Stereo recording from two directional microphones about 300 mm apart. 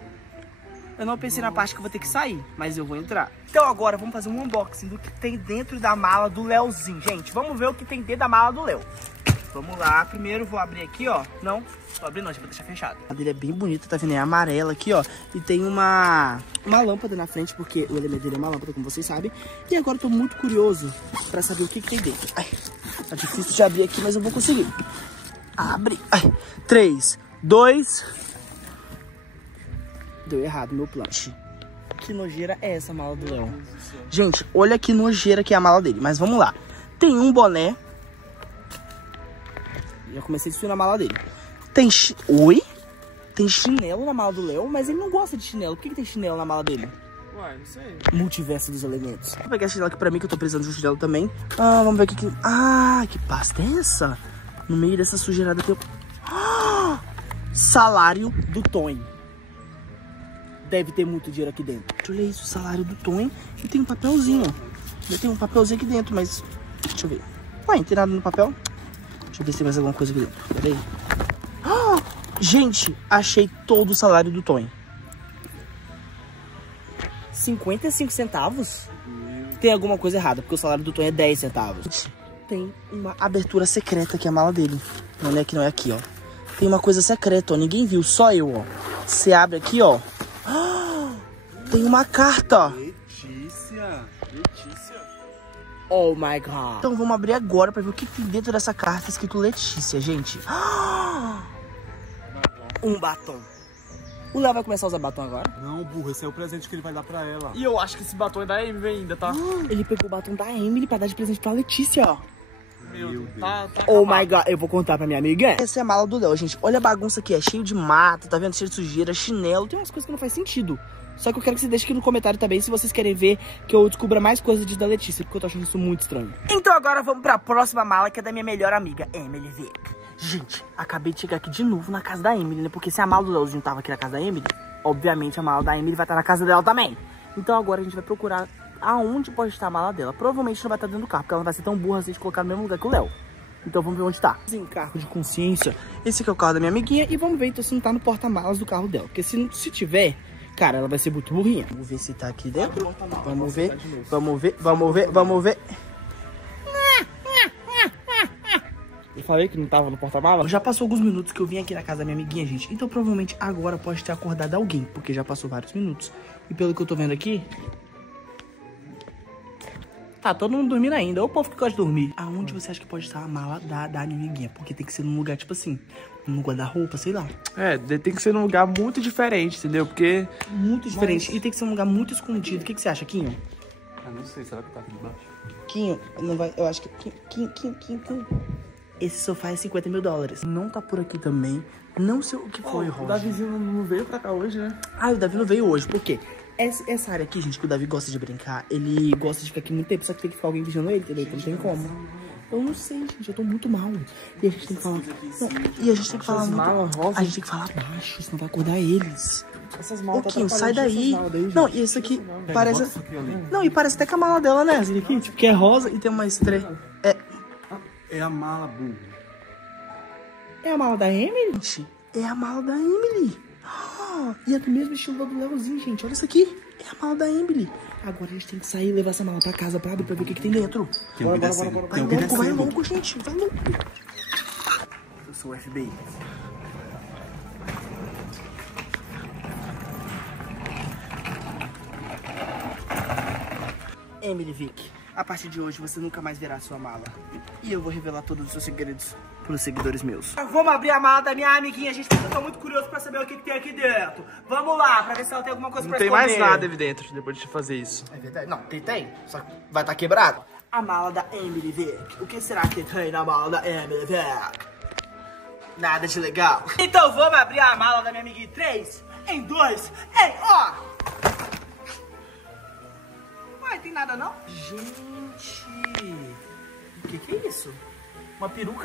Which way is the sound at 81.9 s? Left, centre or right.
Centre.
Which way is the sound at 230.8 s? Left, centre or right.
Centre.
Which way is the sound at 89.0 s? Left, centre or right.
Centre.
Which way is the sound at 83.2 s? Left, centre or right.
Centre.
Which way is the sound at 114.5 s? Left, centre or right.
Centre.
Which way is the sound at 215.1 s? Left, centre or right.
Centre.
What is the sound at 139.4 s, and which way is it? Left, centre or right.
Speech, centre.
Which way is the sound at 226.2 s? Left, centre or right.
Centre.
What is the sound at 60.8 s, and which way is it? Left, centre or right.
Speech, centre.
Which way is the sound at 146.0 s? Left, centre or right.
Centre.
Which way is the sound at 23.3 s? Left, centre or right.
Centre.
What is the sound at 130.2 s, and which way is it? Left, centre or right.
Speech, centre.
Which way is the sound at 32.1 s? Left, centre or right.
Centre.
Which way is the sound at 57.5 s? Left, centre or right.
Centre.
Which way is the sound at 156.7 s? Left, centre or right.
Centre.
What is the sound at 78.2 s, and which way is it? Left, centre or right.
Speech, centre.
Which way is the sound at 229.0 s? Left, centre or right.
Right.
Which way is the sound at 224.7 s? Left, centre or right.
Centre.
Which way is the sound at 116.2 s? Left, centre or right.
Centre.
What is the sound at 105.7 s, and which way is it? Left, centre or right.
Speech, centre.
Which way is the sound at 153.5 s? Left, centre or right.
Centre.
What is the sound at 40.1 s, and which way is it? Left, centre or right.
Speech, centre.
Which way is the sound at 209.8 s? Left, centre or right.
Right.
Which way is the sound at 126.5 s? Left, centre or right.
Centre.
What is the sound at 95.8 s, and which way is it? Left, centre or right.
Speech, centre.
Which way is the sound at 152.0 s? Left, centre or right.
Centre.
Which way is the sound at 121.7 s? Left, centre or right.
Centre.